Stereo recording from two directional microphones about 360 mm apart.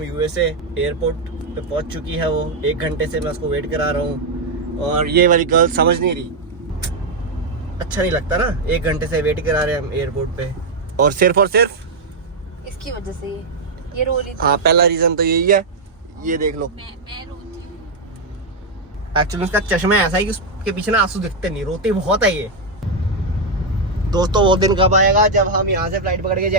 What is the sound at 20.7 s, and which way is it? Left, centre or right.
Speech, centre.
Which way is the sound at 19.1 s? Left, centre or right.
Centre.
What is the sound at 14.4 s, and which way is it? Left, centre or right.
Speech, right.